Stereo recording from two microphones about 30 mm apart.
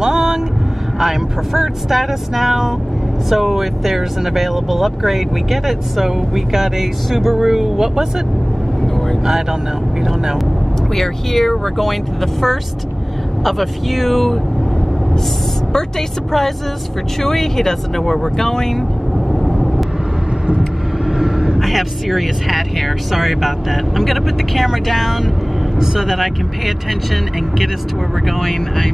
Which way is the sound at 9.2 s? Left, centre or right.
Centre.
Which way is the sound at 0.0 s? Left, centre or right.
Centre.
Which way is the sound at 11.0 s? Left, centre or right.
Centre.